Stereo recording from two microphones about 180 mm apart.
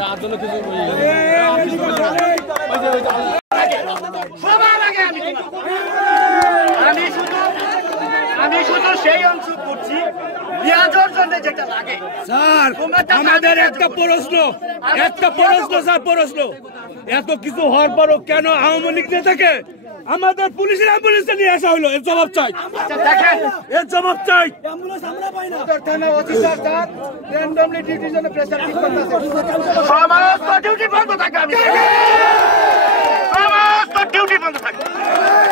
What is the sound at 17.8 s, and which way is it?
A man's voice, 50° left (ahead or behind).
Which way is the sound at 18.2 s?
65° left (ahead or behind).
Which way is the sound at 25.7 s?
65° left (ahead or behind).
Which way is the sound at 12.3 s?
65° left (ahead or behind).